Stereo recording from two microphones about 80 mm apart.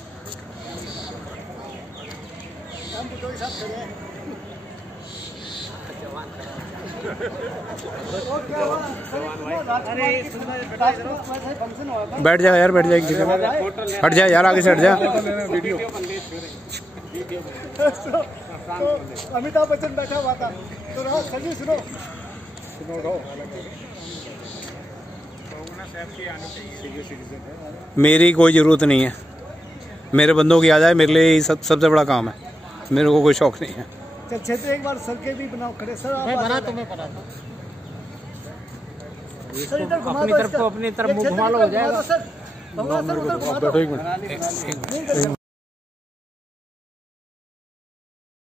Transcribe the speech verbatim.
बैठ जा यार, बैठ जा एक जगह, हट जा यार, आगे से हट जा। तो अमिताभ बच्चन बैठा हुआ था तो रहा सभी सुनो सुनो मेरी कोई ज़रूरत नहीं है, मेरे बंदों की आ जाए, मेरे लिए सब सबसे बड़ा काम है, मेरे को कोई शौक नहीं है। चल क्षेत्र एक बार सर के भी बनाओ खड़े सर, मैं बना तो मैं बना सर, इधर घुमा दो, अपनी तरफ को अपनी तरफ मुंह घुमा लो, हो जाएगा सर। भगवान सर उधर घुमा दो, एक मिनट।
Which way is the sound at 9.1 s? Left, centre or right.
Left.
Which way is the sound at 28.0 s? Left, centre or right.
Centre.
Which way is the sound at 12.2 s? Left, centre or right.
Centre.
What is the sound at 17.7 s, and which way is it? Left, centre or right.
A man's voice, left.